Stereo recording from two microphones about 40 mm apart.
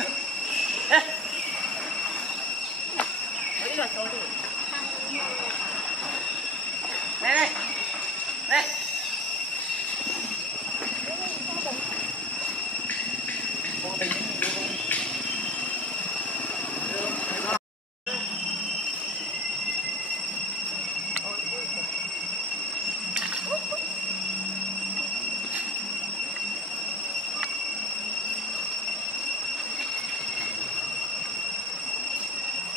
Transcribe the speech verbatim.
Đây đây. Đây.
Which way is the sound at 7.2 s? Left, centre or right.
Centre.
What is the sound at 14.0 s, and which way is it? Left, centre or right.
Music, left.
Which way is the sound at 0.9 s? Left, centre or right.
Centre.